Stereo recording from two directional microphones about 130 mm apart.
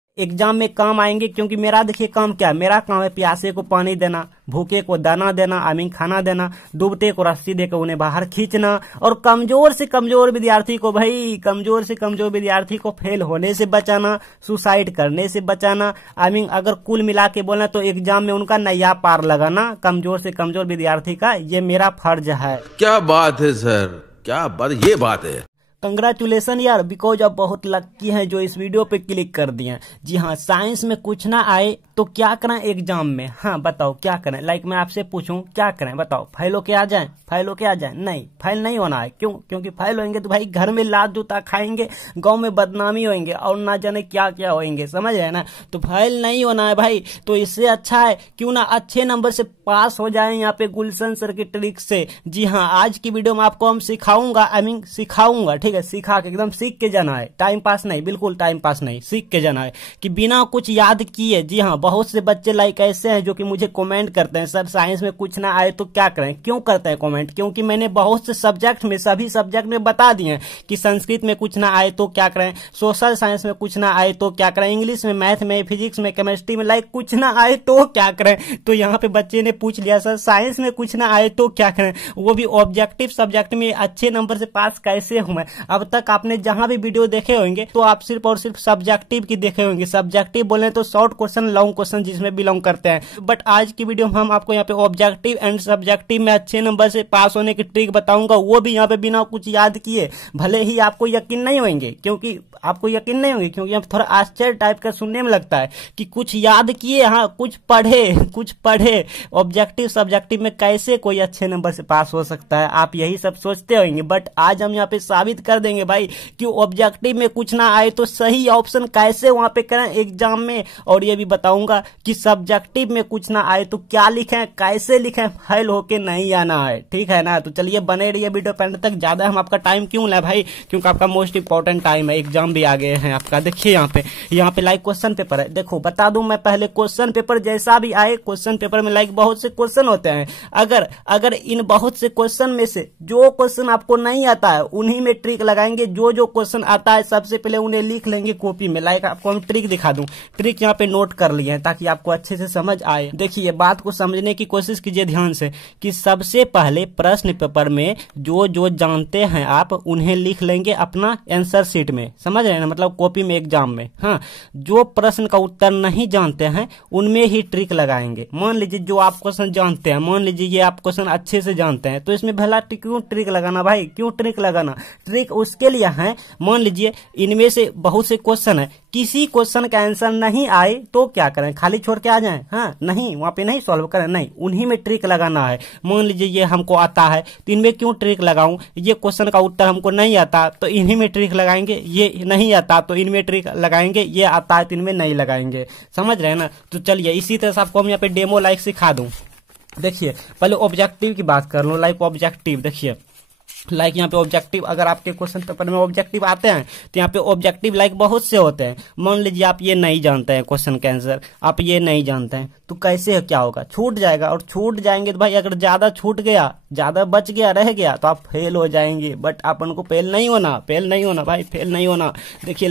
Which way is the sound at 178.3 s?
40° right (ahead or behind).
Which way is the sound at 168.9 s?
40° right (ahead or behind).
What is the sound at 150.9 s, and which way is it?
Speech, 25° right (ahead or behind).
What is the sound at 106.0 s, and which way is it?
Speech, 50° right (ahead or behind).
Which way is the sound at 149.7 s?
45° right (ahead or behind).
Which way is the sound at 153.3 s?
25° right (ahead or behind).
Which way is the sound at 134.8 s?
25° right (ahead or behind).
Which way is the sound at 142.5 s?
25° right (ahead or behind).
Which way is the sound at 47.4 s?
30° right (ahead or behind).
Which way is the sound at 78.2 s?
55° right (ahead or behind).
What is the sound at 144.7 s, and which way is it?
Speech, 15° right (ahead or behind).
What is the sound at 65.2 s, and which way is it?
Speech, 20° right (ahead or behind).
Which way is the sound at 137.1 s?
20° right (ahead or behind).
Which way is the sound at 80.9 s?
35° right (ahead or behind).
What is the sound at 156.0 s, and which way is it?
Speech, 45° right (ahead or behind).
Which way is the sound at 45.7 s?
50° right (ahead or behind).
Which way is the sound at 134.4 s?
60° right (ahead or behind).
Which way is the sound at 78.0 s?
35° right (ahead or behind).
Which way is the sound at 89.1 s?
40° right (ahead or behind).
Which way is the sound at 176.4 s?
40° right (ahead or behind).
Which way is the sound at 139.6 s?
20° right (ahead or behind).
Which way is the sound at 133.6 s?
70° right (ahead or behind).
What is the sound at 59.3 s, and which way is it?
Speech, 55° right (ahead or behind).